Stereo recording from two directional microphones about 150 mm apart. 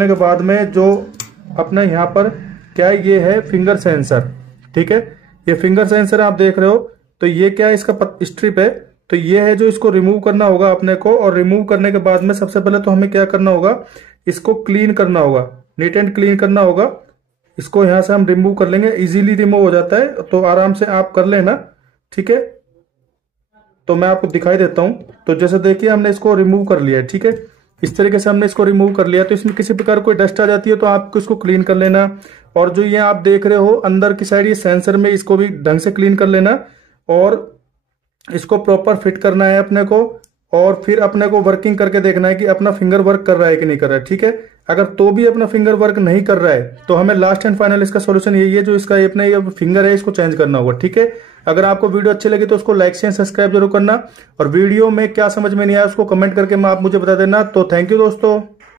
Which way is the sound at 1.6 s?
35° right (ahead or behind).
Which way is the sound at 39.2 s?
35° right (ahead or behind).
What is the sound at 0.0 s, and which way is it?
Speech, 20° right (ahead or behind).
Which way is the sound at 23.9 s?
35° right (ahead or behind).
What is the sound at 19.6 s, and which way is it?
Speech, 40° right (ahead or behind).